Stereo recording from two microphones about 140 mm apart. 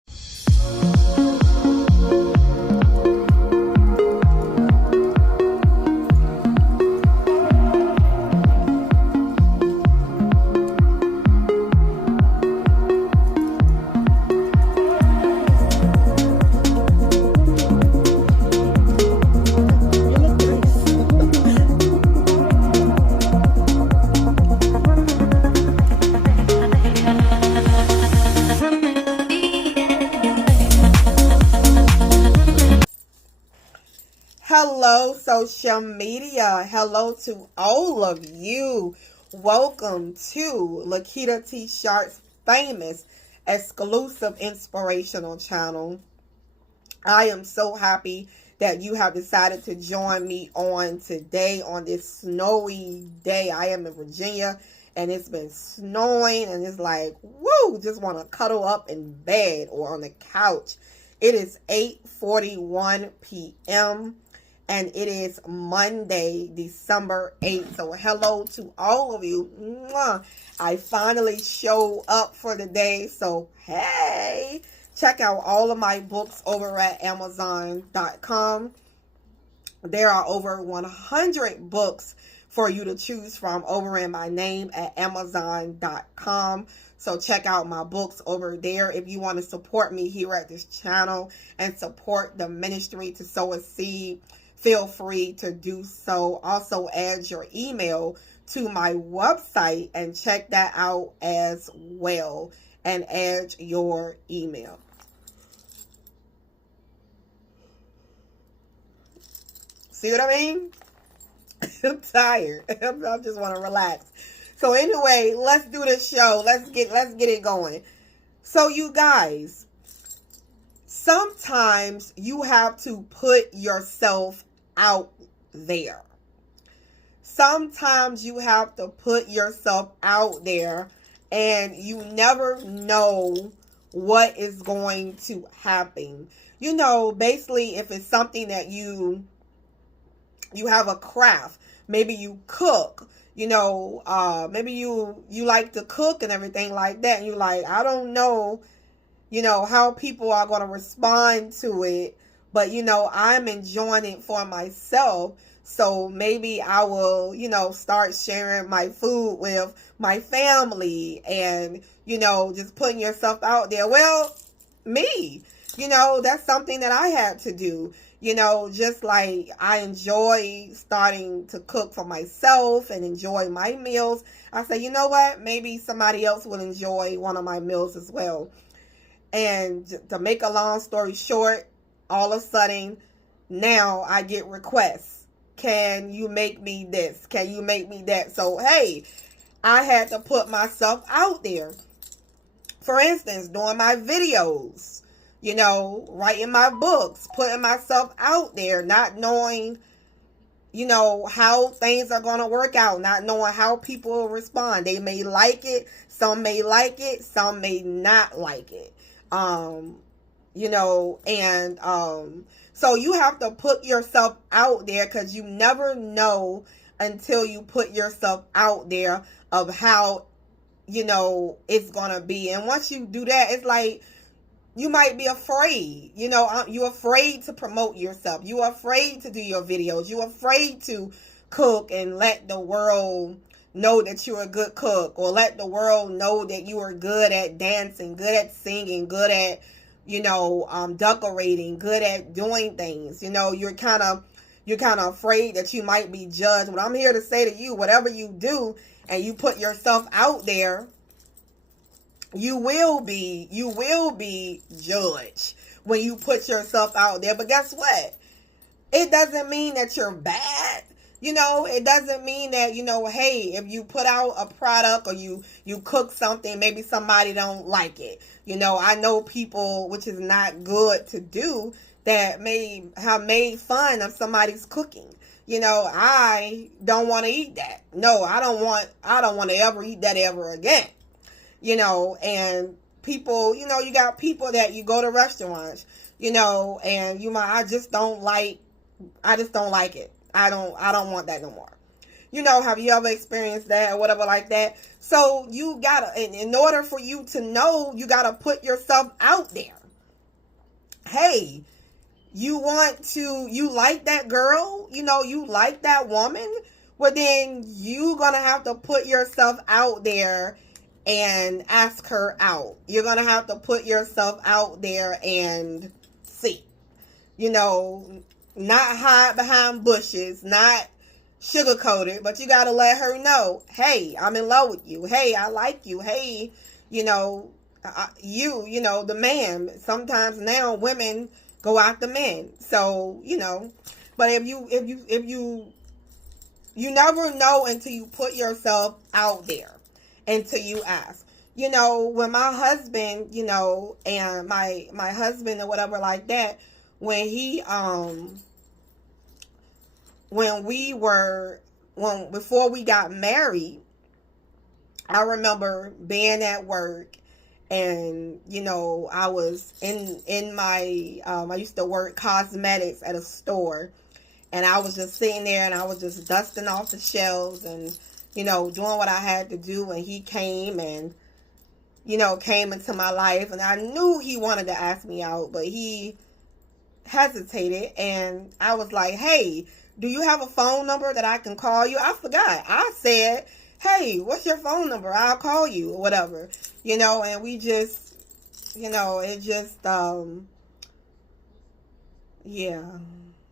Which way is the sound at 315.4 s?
50° left (ahead or behind).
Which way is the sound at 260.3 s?
15° left (ahead or behind).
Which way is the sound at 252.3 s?
20° left (ahead or behind).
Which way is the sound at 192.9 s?
20° left (ahead or behind).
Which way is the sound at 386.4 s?
55° left (ahead or behind).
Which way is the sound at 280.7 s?
15° left (ahead or behind).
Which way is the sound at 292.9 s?
20° left (ahead or behind).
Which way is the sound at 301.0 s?
20° left (ahead or behind).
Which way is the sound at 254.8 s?
20° left (ahead or behind).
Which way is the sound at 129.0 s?
20° left (ahead or behind).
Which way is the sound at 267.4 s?
20° left (ahead or behind).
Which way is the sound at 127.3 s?
20° left (ahead or behind).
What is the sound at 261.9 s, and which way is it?
Speech, 55° left (ahead or behind).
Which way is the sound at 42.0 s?
50° left (ahead or behind).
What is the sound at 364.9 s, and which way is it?
Speech, 25° left (ahead or behind).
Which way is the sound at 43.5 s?
20° left (ahead or behind).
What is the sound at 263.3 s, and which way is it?
Speech, 20° left (ahead or behind).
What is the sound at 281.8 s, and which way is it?
Speech, 20° left (ahead or behind).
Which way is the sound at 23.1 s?
Centre (ahead or behind).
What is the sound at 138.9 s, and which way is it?
Speech, 20° left (ahead or behind).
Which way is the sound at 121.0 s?
20° left (ahead or behind).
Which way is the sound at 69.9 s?
25° left (ahead or behind).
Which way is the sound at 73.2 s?
20° left (ahead or behind).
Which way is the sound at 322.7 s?
20° left (ahead or behind).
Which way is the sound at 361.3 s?
20° left (ahead or behind).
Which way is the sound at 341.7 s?
20° left (ahead or behind).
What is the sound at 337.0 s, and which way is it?
Speech, 20° left (ahead or behind).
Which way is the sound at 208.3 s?
15° left (ahead or behind).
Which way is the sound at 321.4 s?
20° left (ahead or behind).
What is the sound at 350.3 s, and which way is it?
Speech, 20° left (ahead or behind).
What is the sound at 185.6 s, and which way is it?
A woman's voice, 20° left (ahead or behind).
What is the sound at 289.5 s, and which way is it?
Speech, 20° left (ahead or behind).